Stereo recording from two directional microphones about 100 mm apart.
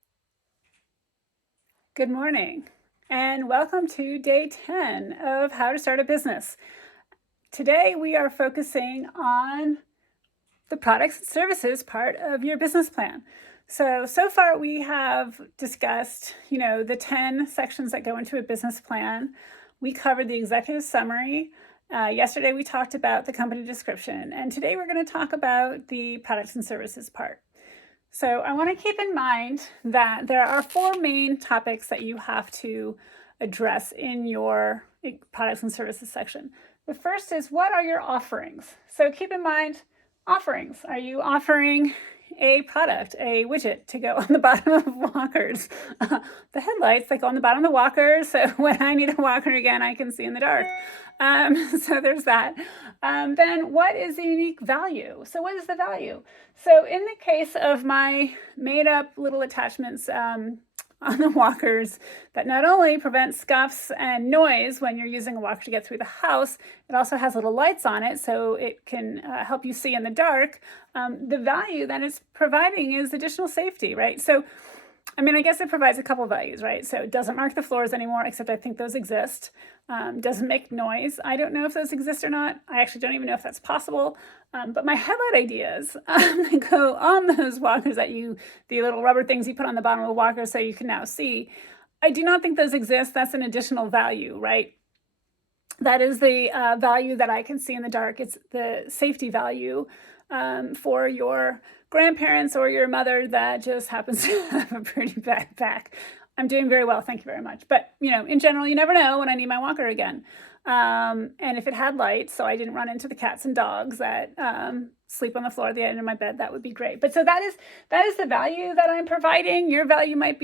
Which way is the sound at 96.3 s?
50° right (ahead or behind).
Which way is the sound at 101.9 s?
25° right (ahead or behind).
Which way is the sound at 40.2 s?
Centre (ahead or behind).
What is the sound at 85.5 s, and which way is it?
Speech, 40° right (ahead or behind).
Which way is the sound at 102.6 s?
35° right (ahead or behind).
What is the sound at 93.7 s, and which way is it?
Speech, 45° right (ahead or behind).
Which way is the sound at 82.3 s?
35° right (ahead or behind).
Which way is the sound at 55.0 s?
10° right (ahead or behind).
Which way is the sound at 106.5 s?
40° right (ahead or behind).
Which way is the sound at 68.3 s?
35° right (ahead or behind).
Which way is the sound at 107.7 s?
45° right (ahead or behind).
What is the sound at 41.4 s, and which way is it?
A woman's voice, 15° right (ahead or behind).